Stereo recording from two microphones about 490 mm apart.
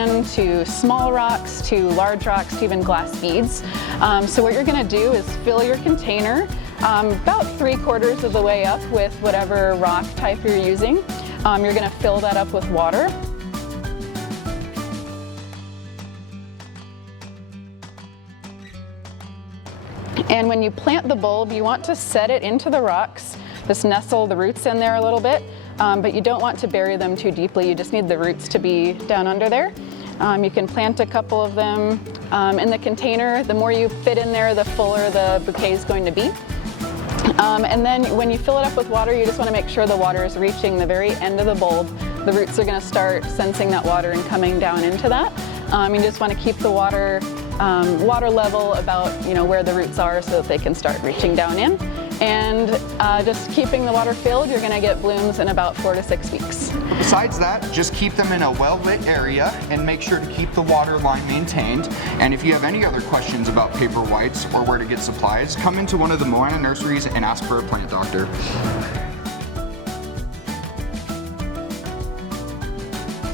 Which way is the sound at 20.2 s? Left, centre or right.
Left.